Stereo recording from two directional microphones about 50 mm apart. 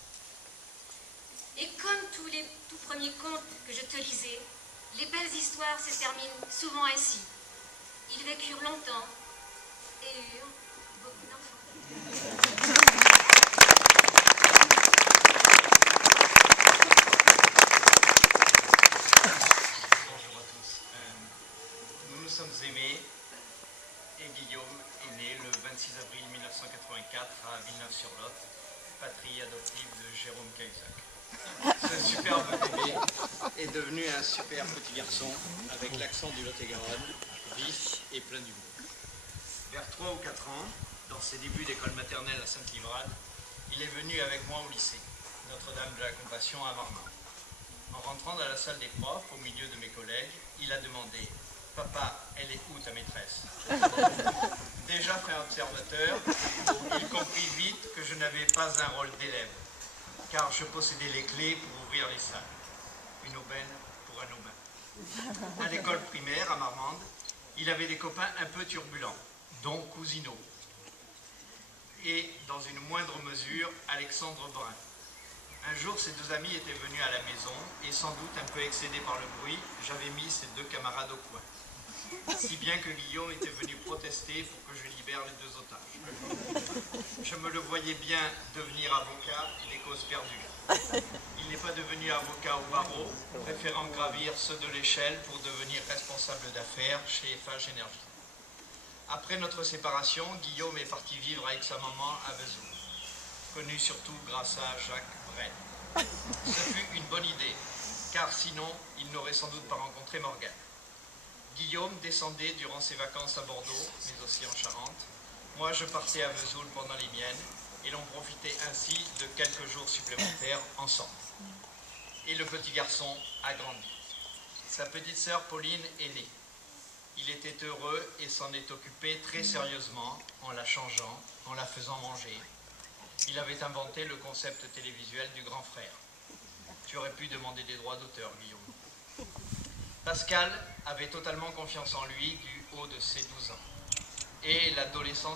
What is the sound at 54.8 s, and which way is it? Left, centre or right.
Speech, left.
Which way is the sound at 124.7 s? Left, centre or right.
Left.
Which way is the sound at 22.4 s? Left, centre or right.
Left.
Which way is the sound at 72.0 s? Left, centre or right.
Left.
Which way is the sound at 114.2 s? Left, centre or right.
Left.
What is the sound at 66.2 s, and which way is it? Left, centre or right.
Speech, left.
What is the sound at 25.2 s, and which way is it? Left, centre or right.
Speech, centre.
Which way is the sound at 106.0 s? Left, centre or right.
Left.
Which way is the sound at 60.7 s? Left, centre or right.
Left.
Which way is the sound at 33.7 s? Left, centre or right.
Centre.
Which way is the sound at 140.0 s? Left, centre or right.
Left.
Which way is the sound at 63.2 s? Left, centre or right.
Left.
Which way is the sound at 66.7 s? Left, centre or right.
Centre.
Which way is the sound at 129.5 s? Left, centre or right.
Centre.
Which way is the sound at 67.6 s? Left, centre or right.
Left.